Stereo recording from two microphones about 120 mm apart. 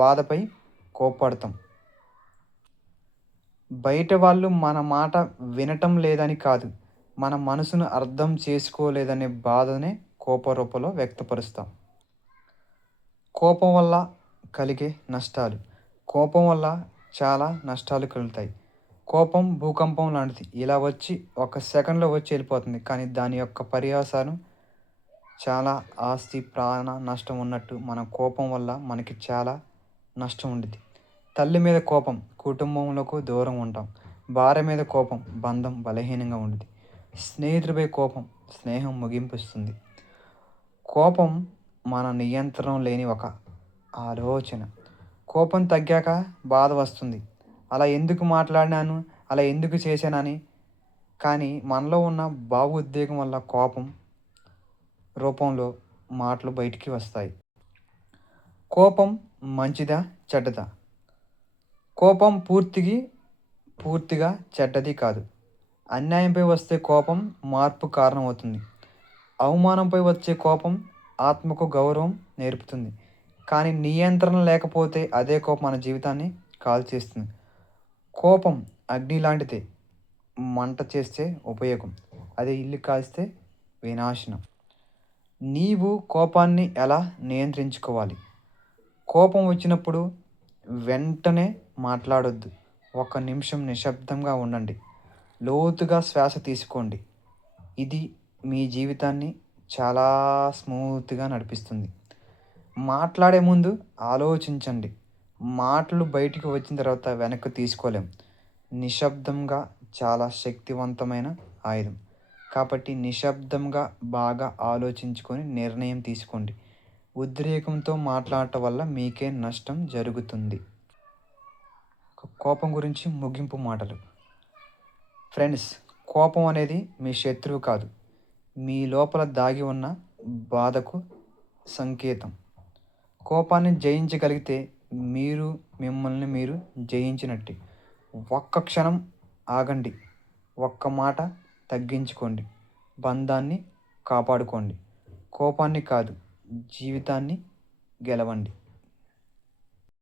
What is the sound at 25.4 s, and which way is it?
Speech, 15° right (ahead or behind).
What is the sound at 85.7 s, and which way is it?
Speech, 15° right (ahead or behind).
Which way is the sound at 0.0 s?
15° right (ahead or behind).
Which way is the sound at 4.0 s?
15° right (ahead or behind).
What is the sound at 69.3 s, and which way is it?
Speech, 10° right (ahead or behind).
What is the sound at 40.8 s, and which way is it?
Speech, 10° right (ahead or behind).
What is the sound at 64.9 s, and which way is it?
Speech, 15° right (ahead or behind).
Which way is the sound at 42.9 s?
15° right (ahead or behind).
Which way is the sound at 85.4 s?
10° right (ahead or behind).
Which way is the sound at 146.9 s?
15° right (ahead or behind).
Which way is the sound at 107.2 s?
15° right (ahead or behind).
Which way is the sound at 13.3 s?
10° right (ahead or behind).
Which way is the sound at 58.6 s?
15° right (ahead or behind).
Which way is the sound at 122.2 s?
10° right (ahead or behind).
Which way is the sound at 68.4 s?
10° right (ahead or behind).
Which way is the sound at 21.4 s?
15° right (ahead or behind).